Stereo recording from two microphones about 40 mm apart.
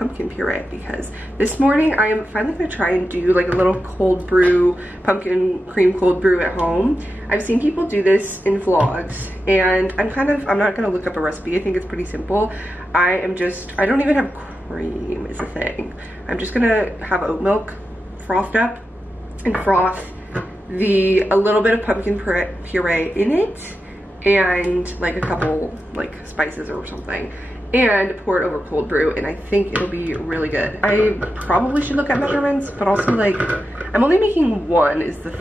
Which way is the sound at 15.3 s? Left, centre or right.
Right.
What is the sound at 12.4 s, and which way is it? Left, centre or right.
Speech, right.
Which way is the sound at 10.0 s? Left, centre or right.
Centre.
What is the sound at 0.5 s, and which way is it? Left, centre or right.
Speech, right.